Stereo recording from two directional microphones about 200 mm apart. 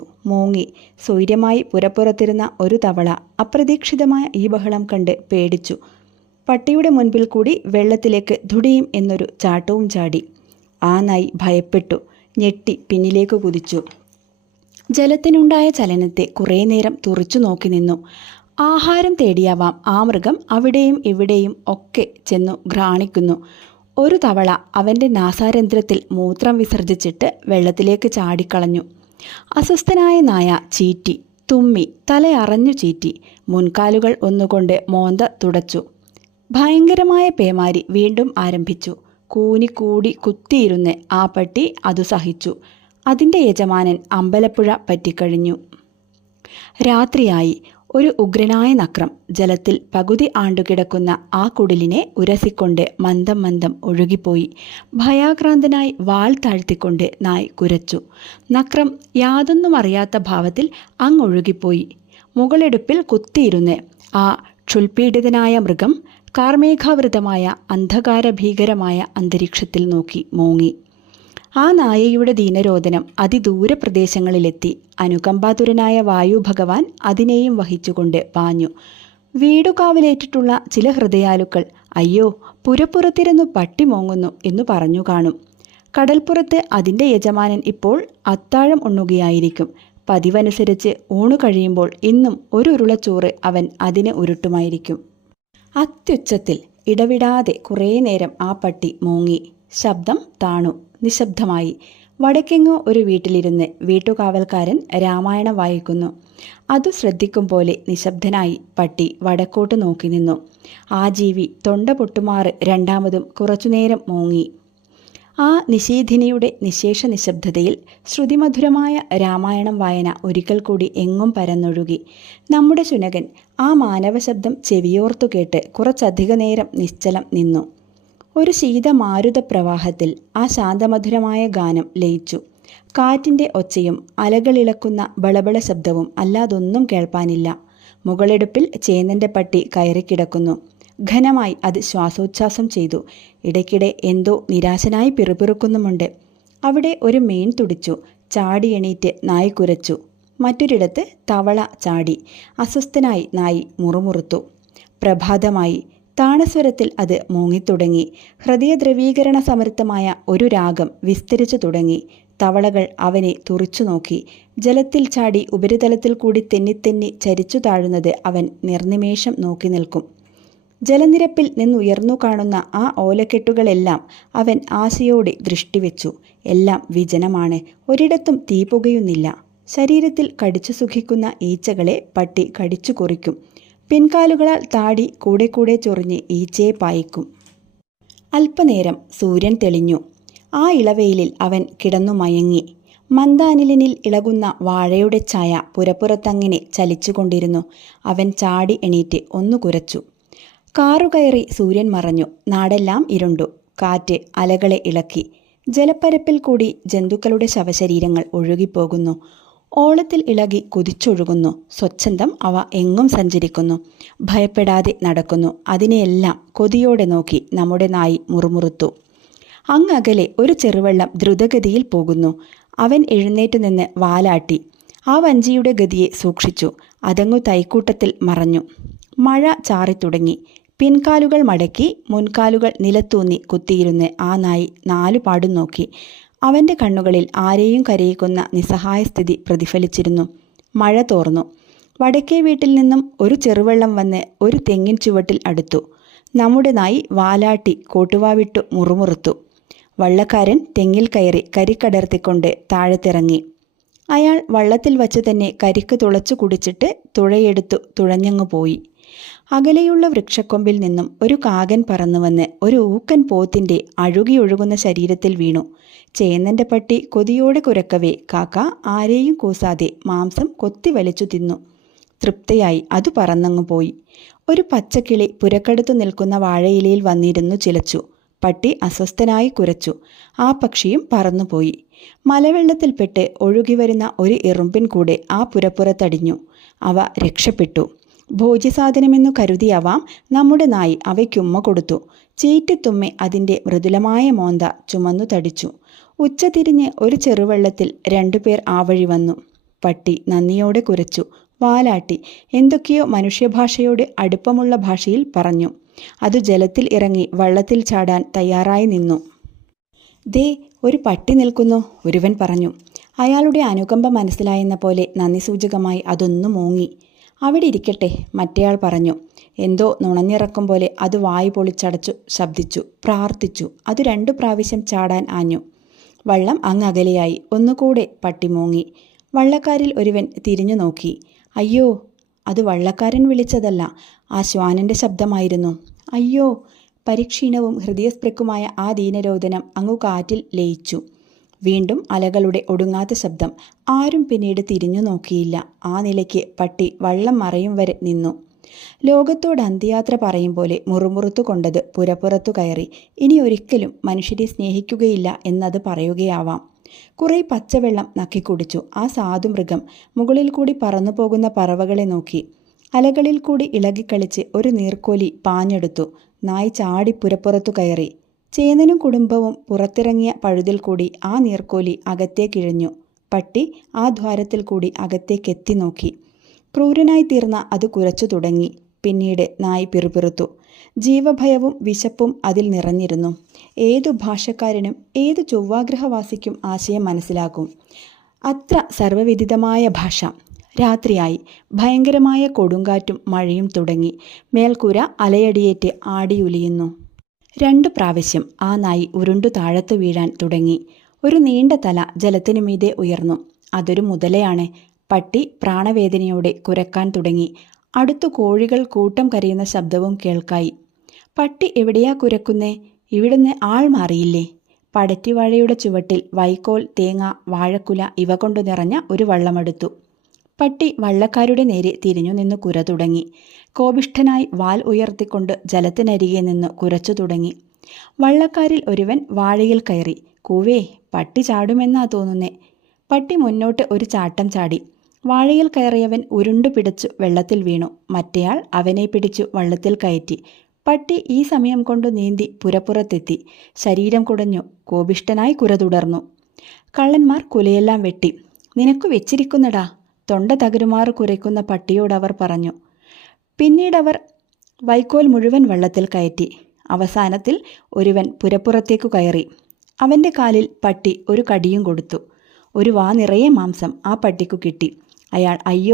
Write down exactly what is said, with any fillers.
മൂങ്ങി. സ്വൈര്യമായി പുരപ്പുറത്തിരുന്ന ഒരു തവള അപ്രതീക്ഷിതമായ ഈ ബഹളം കണ്ട് പേടിച്ചു. പട്ടിയുടെ മുൻപിൽ കൂടി വെള്ളത്തിലേക്ക് ധുടിയും എന്നൊരു ചാട്ടവും ചാടി. ആ നായി ഭയപ്പെട്ടു, ഞെട്ടി പിന്നിലേക്ക് കുതിച്ചു. ജലത്തിനുണ്ടായ ചലനത്തെ കുറേ നേരം തുറച്ചു നോക്കി നിന്നു. ആഹാരം തേടിയാവാം ആ മൃഗം അവിടെയും ഇവിടെയും ഒക്കെ ചെന്നു ഘ്രാണിക്കുന്നു. ഒരു തവള അവൻ്റെ നാസാരന്ധ്രത്തിൽ മൂത്രം വിസർജിച്ചിട്ട് വെള്ളത്തിലേക്ക് ചാടിക്കളഞ്ഞു. അസ്വസ്ഥനായ നായ ചീറ്റി, തുമ്മി, തലയറഞ്ഞു ചീറ്റി, മുൻകാലുകൾ ഒന്നുകൊണ്ട് മോന്ത തുടച്ചു. ഭയങ്കരമായ പേമാരി വീണ്ടും ആരംഭിച്ചു. കൂനിക്കൂടി കുത്തിയിരുന്ന് ആ പട്ടി അതു സഹിച്ചു. അതിൻ്റെ യജമാനൻ അമ്പലപ്പുഴ പറ്റിക്കഴിഞ്ഞു. രാത്രിയായി. ഒരു ഉഗ്രനായ നക്രം ജലത്തിൽ പകുതി ആണ്ടുകിടക്കുന്ന ആ കുടിലിനെ ഉരസിക്കൊണ്ട് മന്ദം മന്ദം ഒഴുകിപ്പോയി. ഭയാക്രാന്തനായി വാൽ താഴ്ത്തിക്കൊണ്ട് നായ് കുരച്ചു. നക്രം യാതൊന്നും അറിയാത്ത ഭാവത്തിൽ അങ്ങൊഴുകിപ്പോയി. മുകളെടുപ്പിൽ കുത്തിയിരുന്ന് ആ ക്ഷുൽപീഡിതനായ മൃഗം കാർമേഘാവൃതമായ അന്ധകാരഭീകരമായ അന്തരീക്ഷത്തിൽ നോക്കി മൂങ്ങി. ആ നായയുടെ ദീനരോദനം അതിദൂര പ്രദേശങ്ങളിലെത്തി. അനുകമ്പാതുരനായ വായു ഭഗവാൻ അതിനെയും വഹിച്ചുകൊണ്ട് പാഞ്ഞു. വീടുകാവിലേറ്റിട്ടുള്ള ചില ഹൃദയാലുക്കൾ അയ്യോ പുരപ്പുറത്തിരുന്നു പട്ടി മോങ്ങുന്നു എന്നു പറഞ്ഞു കാണും. കടൽപ്പുറത്ത് അതിൻ്റെ യജമാനൻ ഇപ്പോൾ അത്താഴം ഉണ്ണുകയായിരിക്കും. പതിവനുസരിച്ച് ഊണു കഴിയുമ്പോൾ ഇന്നും ഒരു ഉരുളച്ചോറ് അവൻ അതിന് ഉരുട്ടുമായിരിക്കും. അത്യുച്ചത്തിൽ ഇടവിടാതെ കുറേ നേരം ആ പട്ടി മൂങ്ങി. ശബ്ദം താണു, നിശബ്ദമായി. വടക്കെങ്ങോ ഒരു വീട്ടിലിരുന്ന് വീട്ടുകാവൽക്കാരൻ രാമായണം വായിക്കുന്നു. അതു ശ്രദ്ധിക്കും പോലെ നിശബ്ദനായി പട്ടി വടക്കോട്ട് നോക്കി നിന്നു. ആ ജീവി തൊണ്ട പൊട്ടുമാറ് രണ്ടാമതും കുറച്ചുനേരം മൂങ്ങി. ആ നിശീധിനിയുടെ നിശേഷ നിശബ്ദതയിൽ ശ്രുതിമധുരമായ രാമായണം വായന ഒരിക്കൽ കൂടി എങ്ങും പരന്നൊഴുകി. നമ്മുടെ ശുനകൻ ആ മാനവ ശബ്ദം ചെവിയോർത്തു കേട്ട് കുറച്ചധിക നേരം നിശ്ചലം നിന്നു. ഒരു ശീതമാരുത പ്രവാഹത്തിൽ ആ ശാന്തമധുരമായ ഗാനം ലയിച്ചു. കാറ്റിൻ്റെ ഒച്ചയും അലകളിളക്കുന്ന ബളബള ശബ്ദവും അല്ലാതൊന്നും കേൾപ്പാനില്ല. മുകളെടുപ്പിൽ ചേന്നൻ്റെ പട്ടി കയറിക്കിടക്കുന്നു. ഘനമായി അത് ശ്വാസോച്ഛ്വാസം ചെയ്തു. ഇടയ്ക്കിടെ എന്തോ നിരാശനായി പിറുപിറുക്കുന്നുമുണ്ട്. അവിടെ ഒരു മീൻ തുടിച്ചു. ചാടി എണീറ്റ് നായ് കുരച്ചു. മറ്റൊരിടത്ത് തവള ചാടി. അസ്വസ്ഥനായി നായ് മുറുമുറുത്തു. പ്രഭാതമായി. താണസ്വരത്തിൽ അത് മൂങ്ങിത്തുടങ്ങി. ഹൃദയദ്രവീകരണ സമൃദ്ധമായ ഒരു രാഗം വിസ്തരിച്ചു തുടങ്ങി. തവളകൾ അവനെ തുറിച്ചു നോക്കി. ജലത്തിൽ ചാടി ഉപരിതലത്തിൽ കൂടി തെന്നിത്തെന്നി ചരിച്ചു താഴുന്നത് അവൻ നിർനിമേഷം നോക്കി നിൽക്കും. ജലനിരപ്പിൽ നിന്നുയർന്നു കാണുന്ന ആ ഓലക്കെട്ടുകളെല്ലാം അവൻ ആശയോടെ ദൃഷ്ടിവെച്ചു. എല്ലാം വിജനമാണ്. ഒരിടത്തും തീ പുകയുന്നില്ല. ശരീരത്തിൽ കടിച്ചു സുഖിക്കുന്ന ഈച്ചകളെ പട്ടി കടിച്ചു കുറിക്കും. പിൻകാലുകളാൽ താടി കൂടെ കൂടെ ചൊറിഞ്ഞ് ഈച്ചയെ പായിക്കും. അല്പനേരം സൂര്യൻ തെളിഞ്ഞു. ആ ഇളവെയിലിൽ അവൻ കിടന്നു മയങ്ങി. മന്ദാനിലിനിൽ ഇളകുന്ന വാഴയുടെ ഛായ പുരപ്പുറത്തങ്ങനെ ചലിച്ചുകൊണ്ടിരുന്നു. അവൻ ചാടി എണീറ്റ് ഒന്നു കുരച്ചു. കാറുകയറി സൂര്യൻ മറഞ്ഞു. നാടെല്ലാം ഇരുണ്ടു. കാറ്റ് അലകളെ ഇളക്കി. ജലപ്പരപ്പിൽ കൂടി ജന്തുക്കളുടെ ശവശരീരങ്ങൾ ഒഴുകിപ്പോകുന്നു. ഓളത്തിൽ ഇളകി കുതിച്ചൊഴുകുന്നു. സ്വച്ഛന്തം അവ എങ്ങും സഞ്ചരിക്കുന്നു. ഭയപ്പെടാതെ നടക്കുന്നു. അതിനെയെല്ലാം കൊതിയോടെ നോക്കി നമ്മുടെ നായി മുറുമുറുത്തു. അങ്ങകലെ ഒരു ചെറുവെള്ളം ദ്രുതഗതിയിൽ പോകുന്നു. അവൻ എഴുന്നേറ്റ് നിന്ന് വാലാട്ടി. ആ വഞ്ചിയുടെ ഗതിയെ സൂക്ഷിച്ചു. അതങ്ങു തൈക്കൂട്ടത്തിൽ മറഞ്ഞു. മഴ ചാറിത്തുടങ്ങി. പിൻകാലുകൾ മടക്കി മുൻകാലുകൾ നിലത്തൂന്നി കുത്തിയിരുന്ന് ആ നായി നാലുപാടും നോക്കി. അവൻ്റെ കണ്ണുകളിൽ ആരെയും കരയിക്കുന്ന നിസ്സഹായ സ്ഥിതി പ്രതിഫലിച്ചിരുന്നു. മഴ തോർന്നു. വടക്കേ വീട്ടിൽ നിന്നും ഒരു ചെറുവെള്ളം വന്ന് ഒരു തെങ്ങിൻ ചുവട്ടിൽ അടുത്തു. നമ്മുടെ നായി വാലാട്ടി കോട്ടുവാവിട്ടു മുറുമുറുത്തു. വള്ളക്കാരൻ തെങ്ങിൽ കയറി കരിക്കടർത്തിക്കൊണ്ട് താഴത്തിറങ്ങി. അയാൾ വള്ളത്തിൽ വച്ച് തന്നെ കരിക്ക് തുളച്ചു കുടിച്ചിട്ട് തുഴയെടുത്തു തുഴഞ്ഞങ്ങു പോയി. അകലെയുള്ള വൃക്ഷക്കൊമ്പിൽ നിന്നും ഒരു കാകൻ പറന്നു വന്ന് ഒരു ഊക്കൻ പോത്തിൻ്റെ അഴുകിയൊഴുകുന്ന ശരീരത്തിൽ വീണു. ചേന്നൻ്റെ പട്ടി കൊതിയോടെ കുരക്കവേ കാക്ക ആരെയും കൂസാതെ മാംസം കൊത്തി വലിച്ചു തിന്നു. തൃപ്തയായി അത് പറന്നങ്ങു പോയി. ഒരു പച്ചക്കിളി പുരക്കടുത്തു നിൽക്കുന്ന വാഴയിലയിൽ വന്നിരുന്നു ചിലച്ചു. പട്ടി അസ്വസ്ഥനായി കുരച്ചു. ആ പക്ഷിയും പറന്നുപോയി. മലവെള്ളത്തിൽപ്പെട്ട് ഒഴുകിവരുന്ന ഒരു എറുമ്പിൻ കൂടെ ആ പുരപ്പുറത്തടിഞ്ഞു. അവ രക്ഷപ്പെട്ടു. ഭോജ്യസാധനമെന്നു കരുതിയാവാം നമ്മുടെ നായി അവയ്ക്കുമ്മ കൊടുത്തു. ചീറ്റിത്തുമ്മെ അതിൻ്റെ മൃദുലമായ മോന്ത ചുമന്നു തടിച്ചു. ഉച്ച തിരിഞ്ഞ് ഒരു ചെറുവെള്ളത്തിൽ രണ്ടുപേർ ആ വഴി വന്നു. പട്ടി നന്ദിയോടെ കുരച്ചു, വാലാട്ടി എന്തൊക്കെയോ മനുഷ്യഭാഷയോട് അടുപ്പമുള്ള ഭാഷയിൽ പറഞ്ഞു. അത് ജലത്തിൽ ഇറങ്ങി വള്ളത്തിൽ ചാടാൻ തയ്യാറായി നിന്നു. ദേ ഒരു പട്ടി നിൽക്കുന്നു, ഒരുവൻ പറഞ്ഞു. അയാളുടെ അനുകമ്പ മനസ്സിലായെന്ന പോലെ നന്ദി സൂചകമായി അതൊന്നു മൂങ്ങി. അവിടെ ഇരിക്കട്ടെ, മറ്റേയാൾ പറഞ്ഞു. എന്തോ നുണഞ്ഞിറക്കും പോലെ അത് വായു പൊളിച്ചടച്ചു ശബ്ദിച്ചു, പ്രാർത്ഥിച്ചു. അത് രണ്ടു പ്രാവശ്യം ചാടാൻ ആഞ്ഞു. വള്ളം അങ്ങ് അകലെയായി. ഒന്നുകൂടെ പട്ടി മൂങ്ങി. വള്ളക്കാരിൽ ഒരുവൻ തിരിഞ്ഞു നോക്കി. അയ്യോ, അത് വള്ളക്കാരൻ വിളിച്ചതല്ല, ആ ശ്വാനൻ്റെ ശബ്ദമായിരുന്നു. അയ്യോ! പരിക്ഷീണവും ഹൃദയസ്പൃക്കുമായ ആ ദീനരോദനം അങ്ങു കാറ്റിൽ ലയിച്ചു. വീണ്ടും അലകളുടെ ഒടുങ്ങാത്ത ശബ്ദം. ആരും പിന്നീട് തിരിഞ്ഞു നോക്കിയില്ല. ആ നിലയ്ക്ക് പട്ടി വള്ളം മറയും വരെ നിന്നു. ലോകത്തോട് അന്ത്യയാത്ര പറയും പോലെ മുറുമുറുത്തു കൊണ്ടത് പുരപ്പുറത്തു കയറി. ഇനി ഒരിക്കലും മനുഷ്യരെ സ്നേഹിക്കുകയില്ല എന്നത് പറയുകയാവാം. കുറെ പച്ചവെള്ളം നക്കിക്കുടിച്ചു. ആ സാധുമൃഗം മുകളിൽ കൂടി പറന്നു പോകുന്ന പറവകളെ നോക്കി. അലകളിൽ കൂടി ഇളകിക്കളിച്ച് ഒരു നീർക്കോലി പാഞ്ഞെടുത്തു. നായി ചാടി പുരപ്പുറത്തു കയറി. ചേന്നനും കുടുംബവും പുറത്തിറങ്ങിയ പഴുതിൽ കൂടി ആ നീർക്കോലി അകത്തേക്കിഴഞ്ഞു. പട്ടി ആ ദ്വാരത്തിൽ കൂടി അകത്തേക്കെത്തി നോക്കി. ക്രൂരനായി തീർന്ന അത് കുരച്ചു തുടങ്ങി. പിന്നീട് നായി പിറുപിറുത്തു. ജീവഭയവും വിശപ്പും അതിൽ നിറഞ്ഞിരുന്നു. ഏതു ഭാഷക്കാരനും ഏതു ചൊവ്വാഗ്രഹവാസിക്കും ആശയം മനസ്സിലാകും. അത്ര സർവവിദിതമായ ഭാഷ. രാത്രിയായി. ഭയങ്കരമായ കൊടുങ്കാറ്റും മഴയും തുടങ്ങി. മേൽക്കൂര അലയടിയേറ്റ് ആടിയുലിയുന്നു. രണ്ടു പ്രാവശ്യം ആ നായി ഉരുണ്ടു താഴത്തു വീഴാൻ തുടങ്ങി. ഒരു നീണ്ട തല ജലത്തിനു മീതെ ഉയർന്നു. അതൊരു മുതലയാണ്. പട്ടി പ്രാണവേദനയോടെ കുരക്കാൻ തുടങ്ങി. അടുത്തു കോഴികൾ കൂട്ടം കരയുന്ന ശബ്ദവും കേൾക്കായി. പട്ടി എവിടെയാ കുരക്കുന്നേ? ഇവിടുന്ന് ആൾ മാറിയില്ലേ? പടറ്റിവാഴയുടെ ചുവട്ടിൽ വൈക്കോൽ, തേങ്ങ, വാഴക്കുല ഇവ കൊണ്ടു നിറഞ്ഞ ഒരു വള്ളമെടുത്തു. പട്ടി വള്ളക്കാരുടെ നേരെ തിരിഞ്ഞു നിന്ന് കുര തുടങ്ങി. കോപിഷ്ഠനായി വാൽ ഉയർത്തിക്കൊണ്ട് ജലത്തിനരികെ നിന്ന് കുരച്ചു തുടങ്ങി. വള്ളക്കാരിൽ ഒരുവൻ വാഴയിൽ കയറി. കൂവേ, പട്ടി ചാടുമെന്നാ തോന്നുന്നേ. പട്ടി മുന്നോട്ട് ഒരു ചാട്ടം ചാടി. വാഴയിൽ കയറിയവൻ ഉരുണ്ടു പിടിച്ചു വെള്ളത്തിൽ വീണു. മറ്റേയാൾ അവനെ പിടിച്ചു വള്ളത്തിൽ കയറ്റി. പട്ടി ഈ സമയം കൊണ്ടു നീന്തി പുരപ്പുറത്തെത്തി. ശരീരം കുടഞ്ഞു. കോപിഷ്ഠനായി കുര തുടർന്നു. കള്ളന്മാർ കുലയെല്ലാം വെട്ടി. നിനക്കു വെച്ചിരിക്കുന്നടാ, തൊണ്ട തകരുമാറ് കുരയ്ക്കുന്ന പട്ടിയോടവർ പറഞ്ഞു. പിന്നീടവർ വൈക്കോൽ മുഴുവൻ വെള്ളത്തിൽ കയറ്റി. അവസാനത്തിൽ ഒരുവൻ പുരപ്പുറത്തേക്കു കയറി. അവൻ്റെ കാലിൽ പട്ടി ഒരു കടിയും കൊടുത്തു. ഒരു വാ നിറയെ മാംസം ആ പട്ടിക്കു കിട്ടി. അയാൾ അയ്യോ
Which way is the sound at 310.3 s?
25° right (ahead or behind).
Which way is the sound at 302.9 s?
35° right (ahead or behind).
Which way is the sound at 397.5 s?
40° right (ahead or behind).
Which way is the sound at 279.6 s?
40° right (ahead or behind).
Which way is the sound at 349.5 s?
30° right (ahead or behind).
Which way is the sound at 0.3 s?
35° right (ahead or behind).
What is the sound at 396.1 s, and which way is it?
Speech, 30° right (ahead or behind).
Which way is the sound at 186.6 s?
40° right (ahead or behind).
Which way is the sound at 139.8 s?
40° right (ahead or behind).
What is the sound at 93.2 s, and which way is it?
Speech, 50° right (ahead or behind).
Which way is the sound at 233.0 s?
40° right (ahead or behind).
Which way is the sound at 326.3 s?
30° right (ahead or behind).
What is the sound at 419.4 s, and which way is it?
Speech, 40° right (ahead or behind).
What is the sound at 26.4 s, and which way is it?
Speech, 45° right (ahead or behind).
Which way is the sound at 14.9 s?
45° right (ahead or behind).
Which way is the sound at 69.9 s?
45° right (ahead or behind).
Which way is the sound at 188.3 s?
35° right (ahead or behind).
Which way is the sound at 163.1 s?
40° right (ahead or behind).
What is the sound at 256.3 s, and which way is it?
A woman's voice, 35° right (ahead or behind).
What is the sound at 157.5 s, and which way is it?
Speech, 40° right (ahead or behind).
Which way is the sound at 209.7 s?
35° right (ahead or behind).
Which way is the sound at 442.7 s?
40° right (ahead or behind).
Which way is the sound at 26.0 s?
30° right (ahead or behind).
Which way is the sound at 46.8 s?
45° right (ahead or behind).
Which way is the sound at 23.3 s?
45° right (ahead or behind).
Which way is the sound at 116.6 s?
40° right (ahead or behind).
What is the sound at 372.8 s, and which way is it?
Speech, 30° right (ahead or behind).